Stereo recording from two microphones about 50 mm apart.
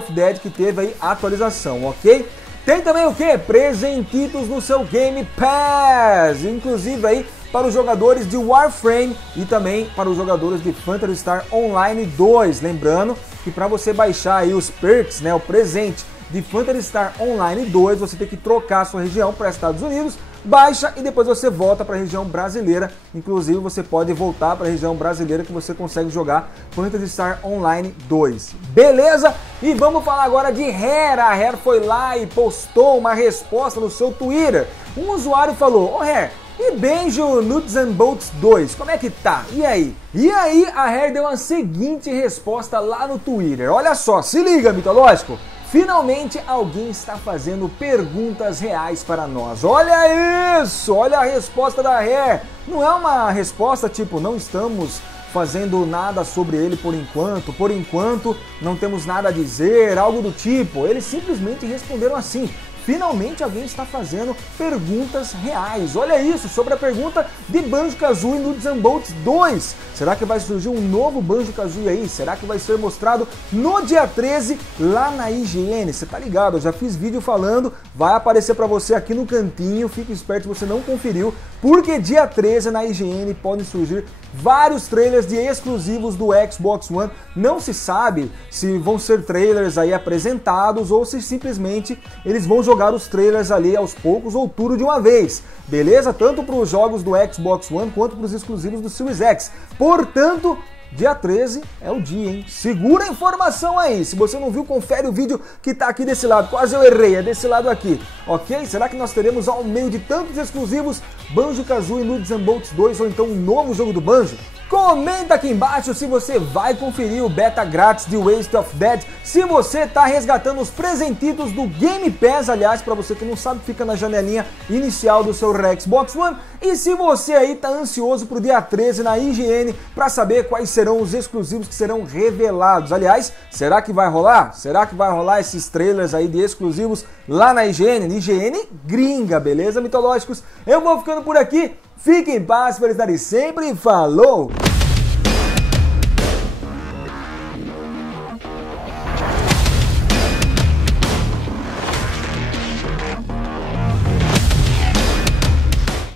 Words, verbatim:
of Dead que teve aí atualização, ok? Tem também o que? Presentitos no seu Game Pass, inclusive aí para os jogadores de Warframe e também para os jogadores de Phantasy Star Online dois. Lembrando que para você baixar aí os perks, né, o presente de Phantasy Star Online dois, você tem que trocar a sua região para Estados Unidos, baixa e depois você volta para a região brasileira. Inclusive você pode voltar para a região brasileira que você consegue jogar Phantasy Star Online dois. Beleza? E vamos falar agora de Hera. A Hera foi lá e postou uma resposta no seu Twitter. Um usuário falou: ô Hera, e Banjo Nuts and Bolts dois, como é que tá? E aí? E aí a Hera deu a seguinte resposta lá no Twitter. Olha só, se liga, mitológico. Finalmente alguém está fazendo perguntas reais para nós. Olha isso! Olha a resposta da Hera. Não é uma resposta tipo, não estamos fazendo nada sobre ele por enquanto, por enquanto não temos nada a dizer, algo do tipo. Eles simplesmente responderam assim: finalmente alguém está fazendo perguntas reais. Olha isso, sobre a pergunta de Banjo-Kazooie Nuts and Bolts dois. Será que vai surgir um novo Banjo-Kazooie aí? Será que vai ser mostrado no dia treze lá na I G N? Você tá ligado, eu já fiz vídeo falando, vai aparecer pra você aqui no cantinho, fique esperto se você não conferiu, porque dia treze na I G N podem surgir vários trailers de exclusivos do Xbox One. Não se sabe se vão ser trailers aí apresentados ou se simplesmente eles vão jogar os trailers ali aos poucos ou tudo de uma vez, beleza? Tanto para os jogos do Xbox One quanto para os exclusivos do Series X. Portanto, dia treze é o dia, hein? Segura a informação aí. Se você não viu, confere o vídeo que tá aqui desse lado. Quase eu errei, é desse lado aqui, ok? Será que nós teremos ao meio de tantos exclusivos Banjo-Kazooie Nuts and Bolts dois ou então um novo jogo do Banjo? Comenta aqui embaixo se você vai conferir o beta grátis de Waste of Dead, se você tá resgatando os presentitos do Game Pass, aliás, para você que não sabe, fica na janelinha inicial do seu Xbox One, e se você aí tá ansioso pro dia treze na I G N para saber quais serão os exclusivos que serão revelados. Aliás, será que vai rolar? Será que vai rolar esses trailers aí de exclusivos lá na I G N? I G N gringa, beleza, mitológicos? Eu vou ficando por aqui. Fiquem em paz, felicidade sempre, falou!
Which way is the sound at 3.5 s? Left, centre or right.
Right.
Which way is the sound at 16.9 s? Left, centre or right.
Centre.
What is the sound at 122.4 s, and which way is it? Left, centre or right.
Speech, centre.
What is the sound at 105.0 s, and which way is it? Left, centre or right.
Speech, right.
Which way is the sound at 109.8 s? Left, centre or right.
Right.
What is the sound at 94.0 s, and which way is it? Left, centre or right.
Speech, centre.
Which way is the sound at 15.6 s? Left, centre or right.
Right.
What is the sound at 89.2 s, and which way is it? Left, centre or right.
Speech, centre.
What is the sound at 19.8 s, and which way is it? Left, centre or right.
Speech, centre.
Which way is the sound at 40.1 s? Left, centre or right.
Centre.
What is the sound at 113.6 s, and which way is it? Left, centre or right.
Speech, centre.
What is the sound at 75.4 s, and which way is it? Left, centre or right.
Speech, centre.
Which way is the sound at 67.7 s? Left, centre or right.
Centre.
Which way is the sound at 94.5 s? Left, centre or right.
Right.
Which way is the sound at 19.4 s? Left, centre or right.
Centre.